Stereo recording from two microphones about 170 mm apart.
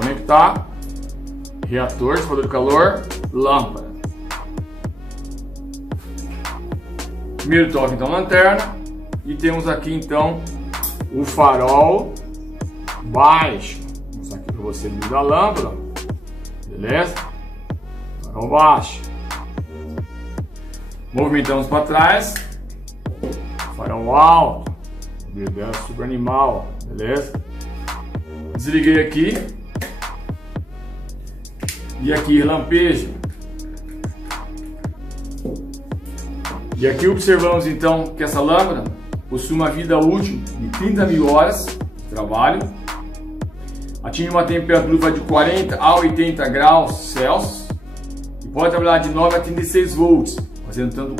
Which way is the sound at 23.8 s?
Centre (ahead or behind).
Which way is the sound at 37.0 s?
15° right (ahead or behind).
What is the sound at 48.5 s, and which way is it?
Speech, 5° left (ahead or behind).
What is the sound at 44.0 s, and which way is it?
Speech, 10° left (ahead or behind).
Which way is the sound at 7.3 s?
5° right (ahead or behind).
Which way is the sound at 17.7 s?
Centre (ahead or behind).